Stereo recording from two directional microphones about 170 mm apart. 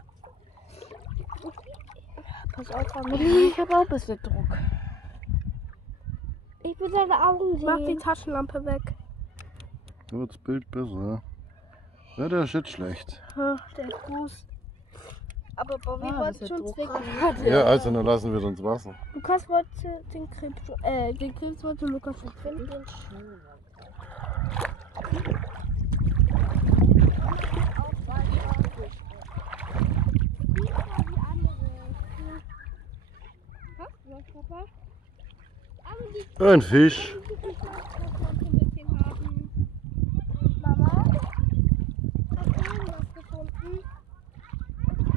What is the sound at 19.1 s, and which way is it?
Speech, 45° left (ahead or behind).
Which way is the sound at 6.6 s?
50° right (ahead or behind).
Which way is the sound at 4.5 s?
15° left (ahead or behind).